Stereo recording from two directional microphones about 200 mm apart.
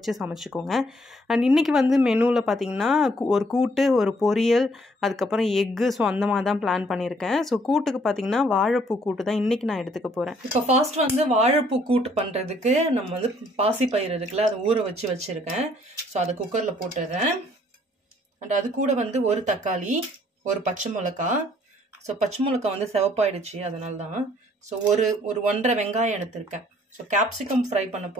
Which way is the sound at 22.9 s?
35° right (ahead or behind).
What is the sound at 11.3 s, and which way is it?
Speech, 30° right (ahead or behind).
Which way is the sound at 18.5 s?
40° right (ahead or behind).